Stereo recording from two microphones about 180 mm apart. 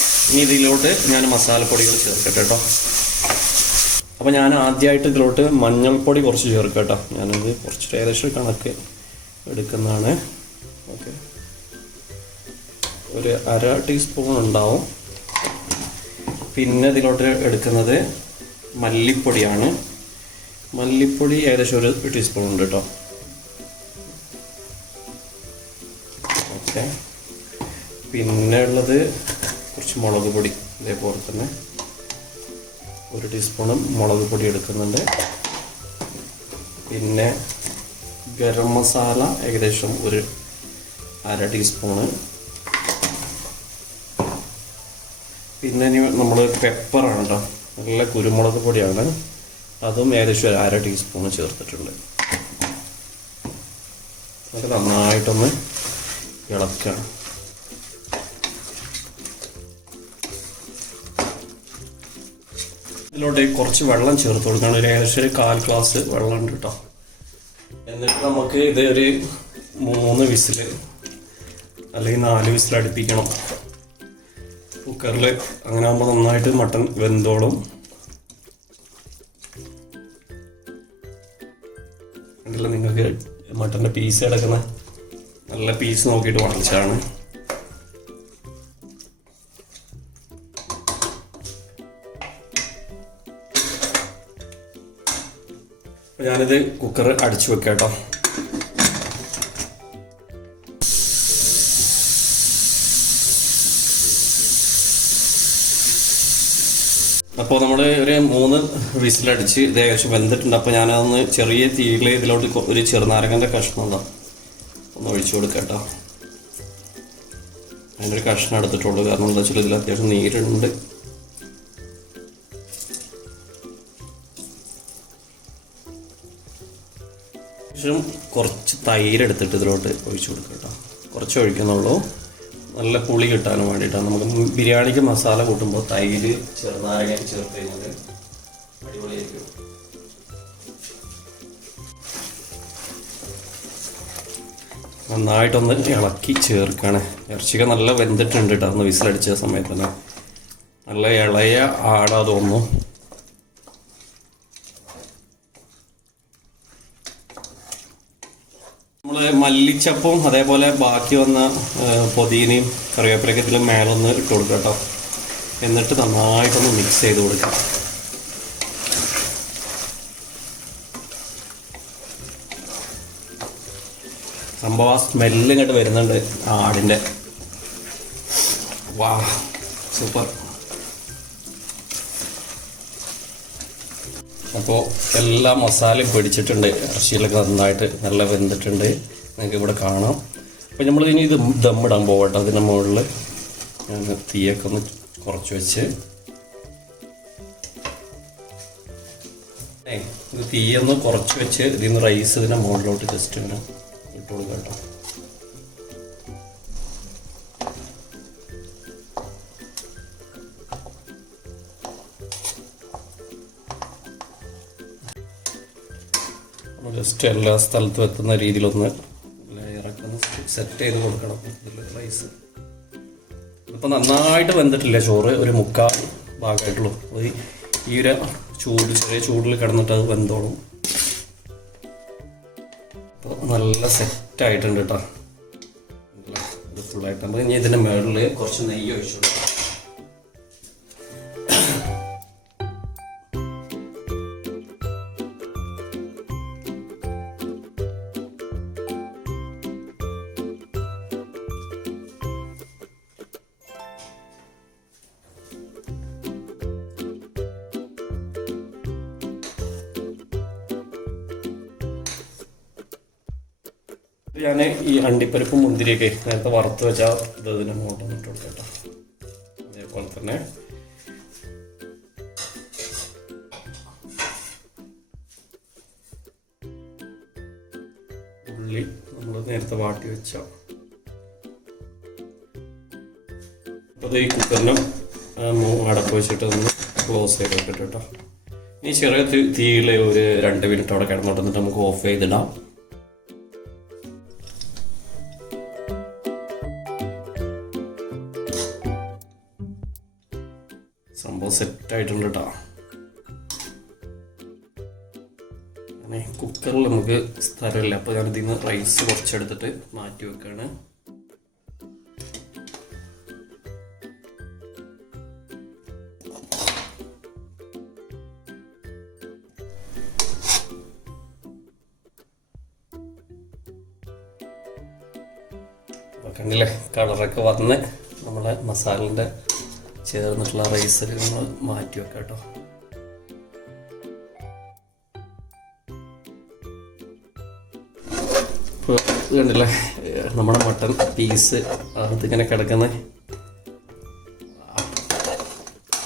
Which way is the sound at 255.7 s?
Centre (ahead or behind).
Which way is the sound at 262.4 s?
Centre (ahead or behind).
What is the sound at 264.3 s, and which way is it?
Speech, 50° left (ahead or behind).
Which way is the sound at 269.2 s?
Centre (ahead or behind).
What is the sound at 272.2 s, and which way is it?
Music, centre (ahead or behind).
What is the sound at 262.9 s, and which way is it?
Music, centre (ahead or behind).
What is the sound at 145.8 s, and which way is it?
A man's voice, 45° left (ahead or behind).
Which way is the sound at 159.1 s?
40° left (ahead or behind).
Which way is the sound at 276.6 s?
Centre (ahead or behind).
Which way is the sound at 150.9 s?
50° left (ahead or behind).